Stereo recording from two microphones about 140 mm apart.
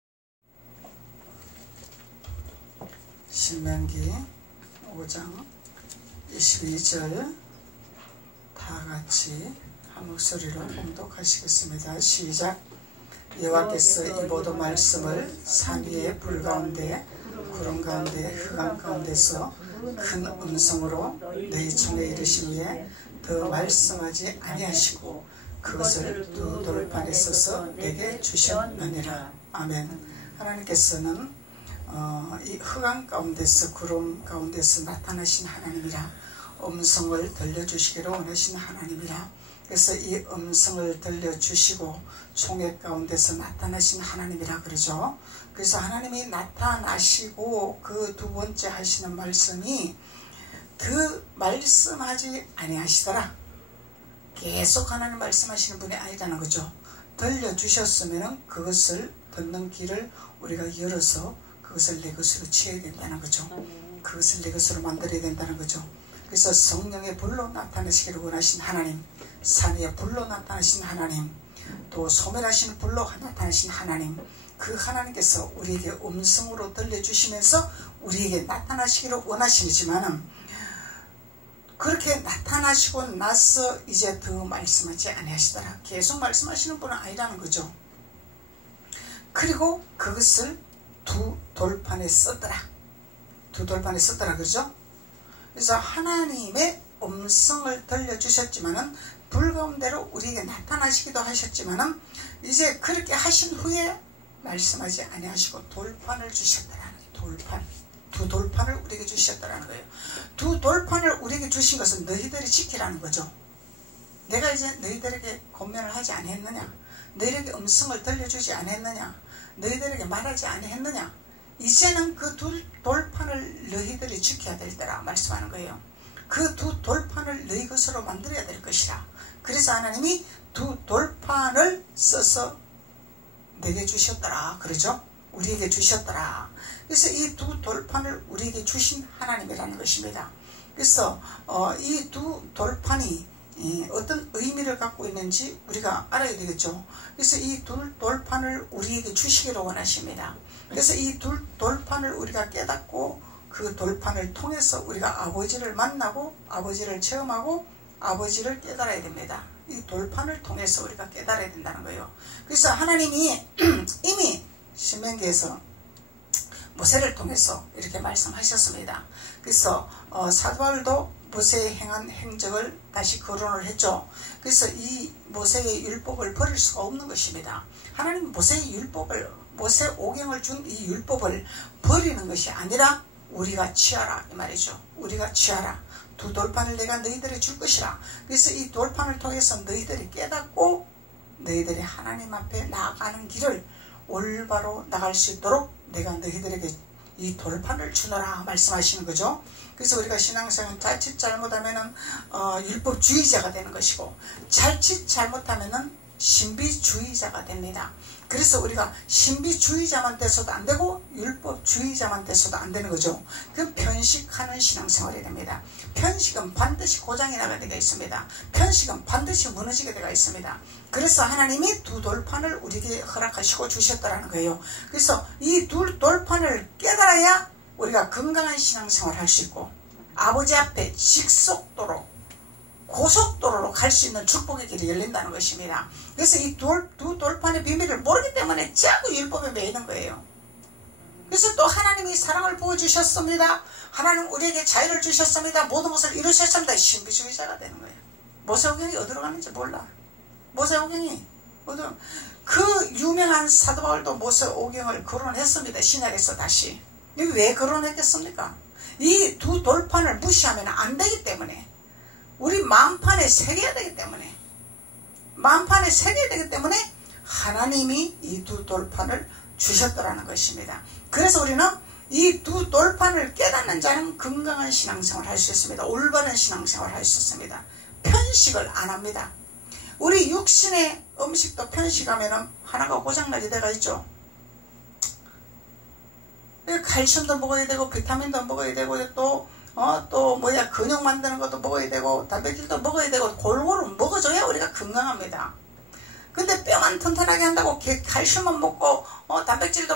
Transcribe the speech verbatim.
신명기 오 장 이십이 절 다같이 한 목소리로 봉독하시겠습니다. 시작. 여호와께서 이 모든 말씀을 산 위에 불 가운데 구름 가운데 흑암 가운데서 큰 음성으로 너희 종에 이르신 후에 더 말씀하지 아니하시고 그것을 두 돌판에 써서 내게 주셨느니라. 아멘. 하나님께서는 어, 이 흑암 가운데서 구름 가운데서 나타나신 하나님이라 음성을 들려주시기를 원하시는 하나님이라. 그래서 이 음성을 들려주시고 총회 가운데서 나타나신 하나님이라 그러죠. 그래서 하나님이 나타나시고 그 두 번째 하시는 말씀이 그 말씀하지 아니하시더라. 계속 하나님 말씀하시는 분이 아니라는 거죠. 들려주셨으면 그것을 듣는 길을 우리가 열어서 그것을 내 것으로 취해야 된다는 거죠. 그것을 내 것으로 만들어야 된다는 거죠. 그래서 성령의 불로 나타나시기를 원하신 하나님, 산 위에 불로 나타나신 하나님, 또 소멸하시는 불로 나타나신 하나님, 그 하나님께서 우리에게 음성으로 들려주시면서 우리에게 나타나시기를 원하시지만은 그렇게 나타나시고 나서 이제 더 말씀하지 아니하시더라. 계속 말씀하시는 분은 아니라는 거죠. 그리고 그것을 두 돌판에 썼더라. 두 돌판에 썼더라 그러죠. 그래서 하나님의 음성을 들려주셨지만은 불 가운데로 우리에게 나타나시기도 하셨지만은 이제 그렇게 하신 후에 말씀하지 아니하시고 돌판을 주셨더라는 거예요. 돌판. 두 돌판을 우리에게 주셨더라는 거예요. 두 돌판을 우리에게 주신 것은 너희들이 지키라는 거죠. 내가 이제 너희들에게 권면을 하지 않았느냐? 너희에게 음성을 들려주지 않았느냐? 너희들에게 말하지 아니했느냐? 이제는 그 두 돌판을 너희들이 지켜야 될 때라 말씀하는 거예요. 그 두 돌판을 너희 것으로 만들어야 될 것이라. 그래서 하나님이 두 돌판을 써서 내게 주셨더라 그러죠. 우리에게 주셨더라. 그래서 이 두 돌판을 우리에게 주신 하나님이라는 것입니다. 그래서 어, 이 두 돌판이 예, 어떤 의미를 갖고 있는지 우리가 알아야 되겠죠. 그래서 이 두 돌판을 우리에게 주시기를 원하십니다. 그래서 이 두 돌판을 우리가 깨닫고 그 돌판을 통해서 우리가 아버지를 만나고 아버지를 체험하고 아버지를 깨달아야 됩니다. 이 돌판을 통해서 우리가 깨달아야 된다는 거예요. 그래서 하나님이 이미 신명기에서 모세를 통해서 이렇게 말씀하셨습니다. 그래서 어, 사도 바울도 모세의 행한 행적을 다시 거론을 했죠. 그래서 이 모세의 율법을 버릴 수가 없는 것입니다. 하나님 모세의 율법을 모세 오경을 준 이 율법을 버리는 것이 아니라 우리가 취하라 이 말이죠. 우리가 취하라. 두 돌판을 내가 너희들이 줄 것이라. 그래서 이 돌판을 통해서 너희들이 깨닫고 너희들이 하나님 앞에 나아가는 길을 올바로 나갈 수 있도록 내가 너희들에게 이 돌판을 주노라 말씀하시는 거죠. 그래서 우리가 신앙생활 자칫 잘못하면은 어, 율법주의자가 되는 것이고 자칫 잘못하면은 신비주의자가 됩니다. 그래서 우리가 신비주의자만 돼서도 안 되고 율법주의자만 돼서도 안 되는 거죠. 그럼 편식하는 신앙생활이 됩니다. 편식은 반드시 고장이 나게 되어 있습니다. 편식은 반드시 무너지게 되어 있습니다. 그래서 하나님이 두 돌판을 우리에게 허락하시고 주셨다는 거예요. 그래서 이 두 돌판을 깨달아야 우리가 건강한 신앙생활을 할 수 있고 아버지 앞에 직속도로 고속도로로 갈 수 있는 축복의 길이 열린다는 것입니다. 그래서 이 두 돌판의 비밀을 모르기 때문에 자꾸 율법에 매이는 거예요. 그래서 또 하나님이 사랑을 부어주셨습니다. 하나님 우리에게 자유를 주셨습니다. 모든 것을 이루셨습니다. 신비주의자가 되는 거예요. 모세오경이 어디로 가는지 몰라. 모세오경이 어디로 그 유명한 사도 바울도 모세오경을 거론했습니다. 신약에서 다시. 왜 거론했겠습니까? 이 두 돌판을 무시하면 안 되기 때문에 우리 마음판에 새겨야 되기 때문에 마음판에 새겨야 되기 때문에 하나님이 이 두 돌판을 주셨더라는 것입니다. 그래서 우리는 이 두 돌판을 깨닫는 자는 건강한 신앙생활을 할 수 있습니다. 올바른 신앙생활을 할 수 있습니다. 편식을 안 합니다. 우리 육신의 음식도 편식하면 하나가 고장나게 되어 있죠. 칼슘도 먹어야 되고 비타민도 먹어야 되고 또 어, 또 뭐야 근육 만드는 것도 먹어야 되고 단백질도 먹어야 되고 골고루 먹어줘야 우리가 건강합니다. 근데 뼈만 튼튼하게 한다고 칼슘만 먹고 어, 단백질도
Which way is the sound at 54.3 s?
45° left (ahead or behind).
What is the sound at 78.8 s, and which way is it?
Speech, 45° left (ahead or behind).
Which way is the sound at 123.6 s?
45° left (ahead or behind).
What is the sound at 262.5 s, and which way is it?
A woman's voice, 45° left (ahead or behind).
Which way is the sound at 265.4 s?
45° left (ahead or behind).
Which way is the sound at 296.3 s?
45° left (ahead or behind).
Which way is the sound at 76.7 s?
45° left (ahead or behind).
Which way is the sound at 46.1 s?
45° left (ahead or behind).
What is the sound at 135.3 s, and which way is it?
Speech, 45° left (ahead or behind).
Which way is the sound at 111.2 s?
45° left (ahead or behind).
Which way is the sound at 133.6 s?
45° left (ahead or behind).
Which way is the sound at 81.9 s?
45° left (ahead or behind).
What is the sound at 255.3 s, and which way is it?
A woman's voice, 45° left (ahead or behind).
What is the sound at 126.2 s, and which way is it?
Speech, 45° left (ahead or behind).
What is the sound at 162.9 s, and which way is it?
Speech, 45° left (ahead or behind).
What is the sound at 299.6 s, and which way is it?
Speech, 45° left (ahead or behind).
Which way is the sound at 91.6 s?
45° left (ahead or behind).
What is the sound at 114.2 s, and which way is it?
A woman's voice, 45° left (ahead or behind).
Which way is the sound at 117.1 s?
45° left (ahead or behind).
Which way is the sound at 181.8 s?
45° left (ahead or behind).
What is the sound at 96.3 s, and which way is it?
A woman's voice, 45° left (ahead or behind).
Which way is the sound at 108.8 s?
45° left (ahead or behind).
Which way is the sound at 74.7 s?
45° left (ahead or behind).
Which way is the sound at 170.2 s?
45° left (ahead or behind).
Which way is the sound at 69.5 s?
45° left (ahead or behind).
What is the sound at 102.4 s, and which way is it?
A woman's voice, 45° left (ahead or behind).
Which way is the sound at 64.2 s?
45° left (ahead or behind).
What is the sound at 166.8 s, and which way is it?
Speech, 45° left (ahead or behind).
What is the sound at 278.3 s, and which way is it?
Speech, 45° left (ahead or behind).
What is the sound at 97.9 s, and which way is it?
A woman's voice, 45° left (ahead or behind).